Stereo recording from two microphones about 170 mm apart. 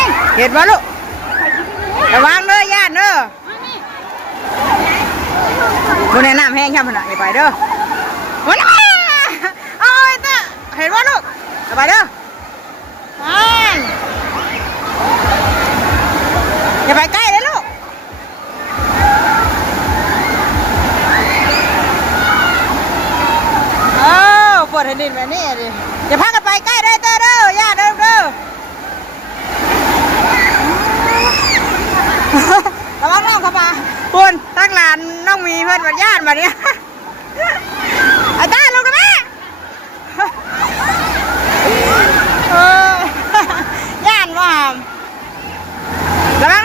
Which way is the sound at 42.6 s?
5° left (ahead or behind).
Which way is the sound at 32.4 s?
20° left (ahead or behind).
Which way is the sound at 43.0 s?
Centre (ahead or behind).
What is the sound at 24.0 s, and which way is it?
Speech, 5° left (ahead or behind).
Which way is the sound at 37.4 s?
15° left (ahead or behind).